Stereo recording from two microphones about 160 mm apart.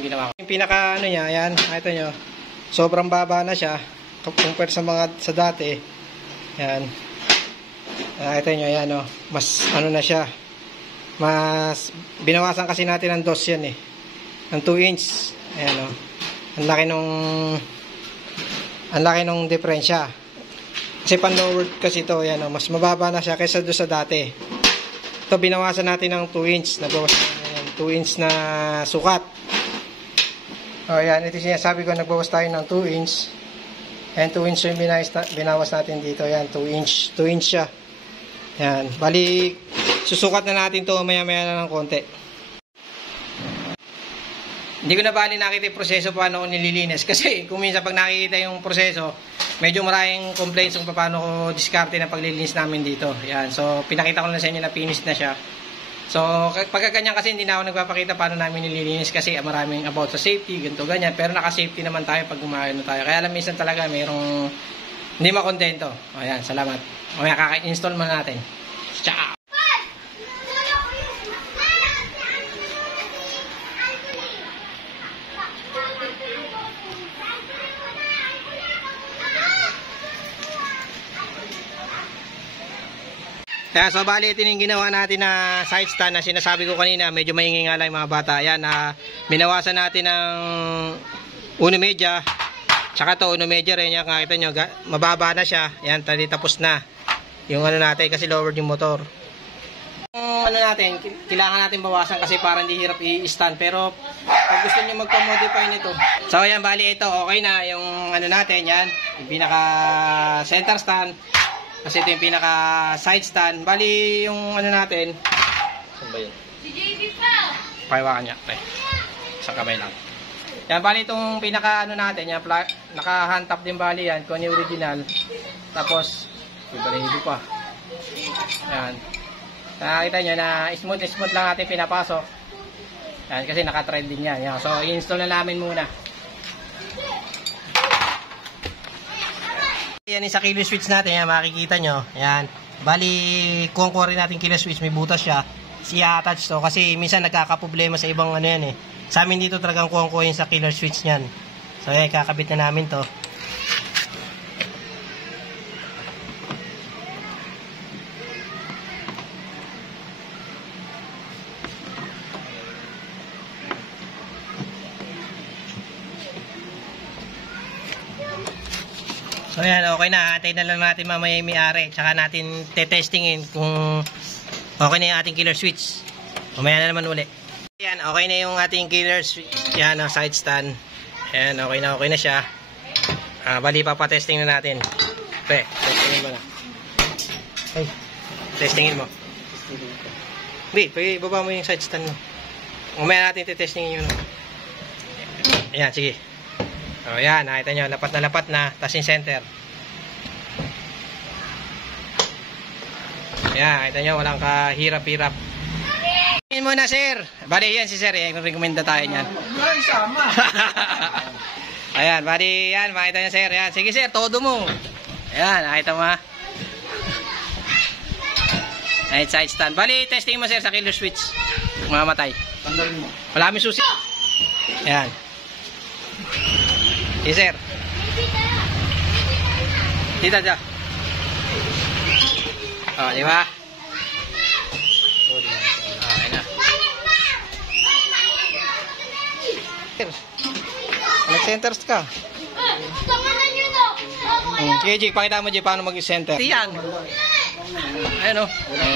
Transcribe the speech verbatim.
ginawa ko. Yung pinaka ano niya, ayan, ito nyo. Sobrang baba na siya compare sa mga sa dati. Ayan. Uh, ito nyo, ayan o. Mas ano na siya. Mas binawasan kasi natin ng dos yan eh. Ng two inch. Ayan o. Ang laki nung ang laki nung diferensya. Kasi pan lowered kasi ito, ayan o. Mas mababa na siya kaysa doon sa dati. Ito binawasan natin ng two inch. Nagbawasan natin two inch na sukat. O yan, ito sinasabi ko, nagbawas tayo ng two inch. And two inch yung binawas natin dito. Yan, two inch. two inch siya. Yan. Bali, susukat na natin to maya-maya na ng konti. Hindi ko na bali nakita yung proseso paano ko nililinis. Kasi kung minsan pag nakikita yung proseso, medyo maraming complaints kung paano ko diskarte na paglilinis namin dito. Yan. So, pinakita ko na sa inyo na finished na siya. So, pagkaganyan kasi hindi na ako nagpapakita paano namin nililinis kasi maraming about sa safety, ganito, ganyan. Pero naka-safety naman tayo pag gumaano tayo. Kaya alam, minsan talaga mayroong hindi makontento. Ayan, salamat. O yan, kaka-install muna natin. Ciao! Kaya so bali ito yung ginawa natin na side stand na sinasabi ko kanina, medyo maingay nga lang yung mga bata. Ayan, na binawasan natin ng uno medya, tsaka to uno medya rin. Yan, nakita nyo, mababa na siya. Ayan, tali tapos na yung ano natin kasi lowered yung motor. Yung ano natin, kailangan natin bawasan kasi para hindi hirap i-stand. Pero pag gusto nyo magpa-modify nito. So ayan, bali ito, okay na yung ano natin, yan, yung pinaka center stand. Kasi ito yung pinaka side stand. Bali yung ano natin. Saan ba yun? Si J B pa. Pahiwakan niya. Okay. Sa kamay lang. Yan, bali itong pinaka ano natin. Yan, naka-hand top din bali yan. Kung yung original. Tapos, ibalihibo pa. Yan. Nakakita nyo na smooth smooth lang natin pinapasok. Yan, kasi naka-thread din yan. Yan. So, i-install na namin muna. Yan yung sa kilo switch natin, yan, makikita nyo. Yan. Bali, kung kuha rin natin kilo switch, may butas siya. Siya attach to. Kasi minsan nagkakaproblema sa ibang ano yan eh. Sa amin dito talagang kuha kuha yung sa kilo switch nyan. So yan, kakabit na namin to. So yan, okay na. Antayin na lang natin mamaya yung may-ari. Tsaka natin te-testingin kung okay na yung ating killer switch. Mamaya na naman uli. Yan, okay na yung ating killer switch. Yan, ang side stand. Yan, okay na, okay na siya. Ah, bali, papatesting na natin. Pre, testingin mo na. Ay, testingin mo. Hindi, baba mo yung side stand mo. Mamaya natin te-testingin yun. Yan, sige. O yan, nakita nyo, lapat na lapat na, tas yung center. Yan, nakita nyo, walang kahirap-hirap. Tingin muna, sir. Bali, yan si sir, eh, rekomenda tayo nyan. Ayan, bali, yan, makita nyo, sir. Yan, sige, sir, todo mo. Ayan, nakita mo, ha. Ayan, side stand. Bali, testing mo, sir, sa killer switch. Mamatay. Tandalin mo. Wala kami susi. Ayan. Yes, sir. Dito, dito. O, di ba? Okay na. Nag-centers ka. Hmm. Sige, Jig, pakita mo, Jig, paano mag-center. Yan. Ayan, o.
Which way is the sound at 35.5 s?
5° right (ahead or behind).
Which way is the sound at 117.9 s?
10° right (ahead or behind).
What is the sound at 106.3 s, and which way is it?
A man's voice, 10° right (ahead or behind).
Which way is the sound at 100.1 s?
15° right (ahead or behind).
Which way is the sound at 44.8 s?
Centre (ahead or behind).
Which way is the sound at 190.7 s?
Centre (ahead or behind).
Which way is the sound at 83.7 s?
5° left (ahead or behind).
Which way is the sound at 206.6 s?
Centre (ahead or behind).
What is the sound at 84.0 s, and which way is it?
A man's voice, 20° left (ahead or behind).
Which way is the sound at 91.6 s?
5° left (ahead or behind).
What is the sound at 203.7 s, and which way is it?
Speech, 10° right (ahead or behind).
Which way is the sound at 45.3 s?
Centre (ahead or behind).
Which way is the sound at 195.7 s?
5° right (ahead or behind).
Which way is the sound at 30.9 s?
5° right (ahead or behind).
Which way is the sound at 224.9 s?
5° right (ahead or behind).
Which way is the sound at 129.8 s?
10° right (ahead or behind).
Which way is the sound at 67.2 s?
Centre (ahead or behind).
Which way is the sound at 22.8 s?
5° left (ahead or behind).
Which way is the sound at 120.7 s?
Centre (ahead or behind).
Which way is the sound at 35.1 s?
20° right (ahead or behind).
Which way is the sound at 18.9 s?
Centre (ahead or behind).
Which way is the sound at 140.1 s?
15° right (ahead or behind).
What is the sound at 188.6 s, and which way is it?
Speech, 15° left (ahead or behind).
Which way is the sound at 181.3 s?
Centre (ahead or behind).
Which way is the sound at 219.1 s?
Centre (ahead or behind).